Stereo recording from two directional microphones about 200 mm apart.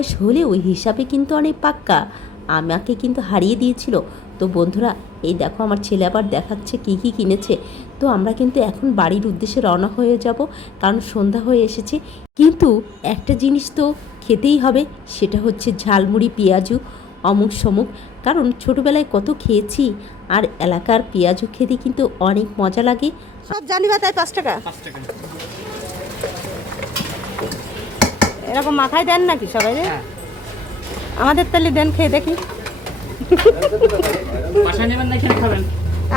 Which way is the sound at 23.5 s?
20° right (ahead or behind).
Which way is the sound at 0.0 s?
30° left (ahead or behind).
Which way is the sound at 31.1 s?
5° left (ahead or behind).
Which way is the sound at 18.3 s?
30° left (ahead or behind).